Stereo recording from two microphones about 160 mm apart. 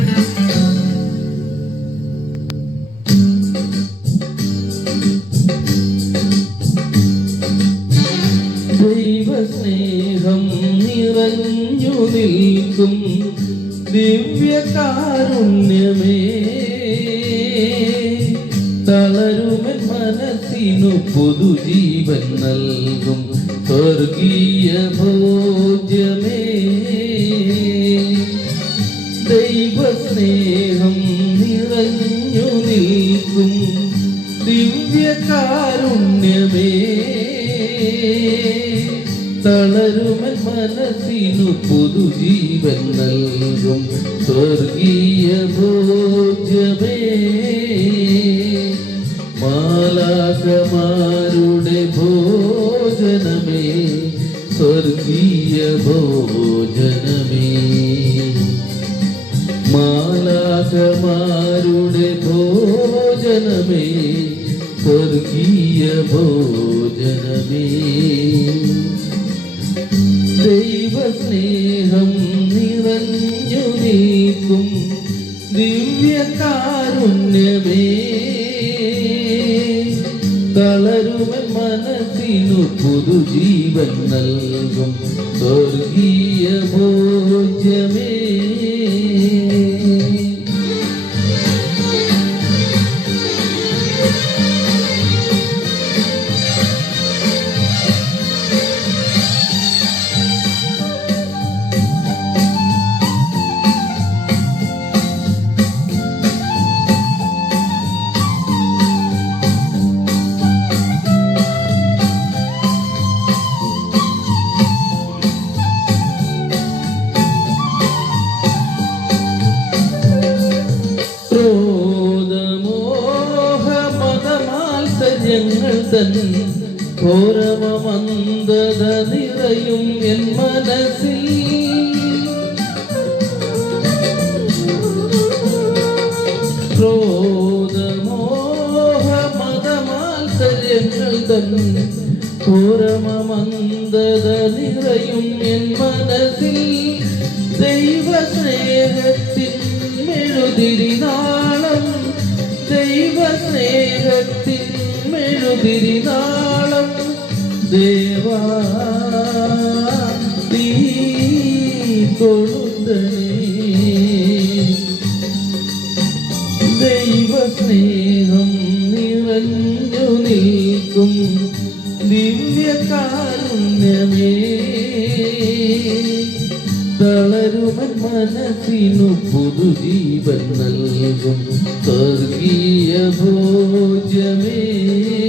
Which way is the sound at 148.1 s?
20° left (ahead or behind).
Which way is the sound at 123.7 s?
20° left (ahead or behind).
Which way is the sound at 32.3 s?
20° left (ahead or behind).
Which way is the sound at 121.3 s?
20° left (ahead or behind).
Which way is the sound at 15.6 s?
20° left (ahead or behind).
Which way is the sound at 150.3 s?
20° left (ahead or behind).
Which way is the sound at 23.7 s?
20° left (ahead or behind).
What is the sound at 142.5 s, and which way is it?
Music, 25° left (ahead or behind).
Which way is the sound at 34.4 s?
20° left (ahead or behind).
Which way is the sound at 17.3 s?
20° left (ahead or behind).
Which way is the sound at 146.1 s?
20° left (ahead or behind).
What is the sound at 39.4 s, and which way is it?
Music, 20° left (ahead or behind).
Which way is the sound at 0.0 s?
20° left (ahead or behind).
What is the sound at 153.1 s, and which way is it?
Music, 20° left (ahead or behind).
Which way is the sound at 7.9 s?
20° left (ahead or behind).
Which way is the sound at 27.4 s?
20° left (ahead or behind).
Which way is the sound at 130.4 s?
20° left (ahead or behind).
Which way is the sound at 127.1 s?
20° left (ahead or behind).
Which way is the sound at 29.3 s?
20° left (ahead or behind).